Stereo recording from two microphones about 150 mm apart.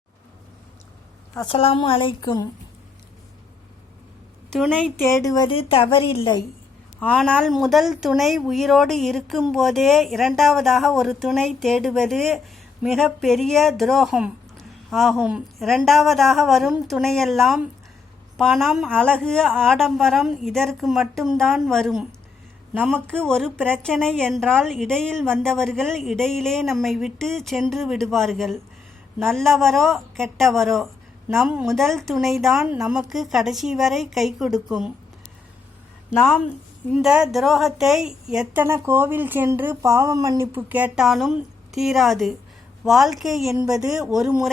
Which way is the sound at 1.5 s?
40° left (ahead or behind).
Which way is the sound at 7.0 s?
10° left (ahead or behind).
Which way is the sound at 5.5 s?
40° left (ahead or behind).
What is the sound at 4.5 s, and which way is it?
Speech, 5° left (ahead or behind).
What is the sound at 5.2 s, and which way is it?
Speech, 25° left (ahead or behind).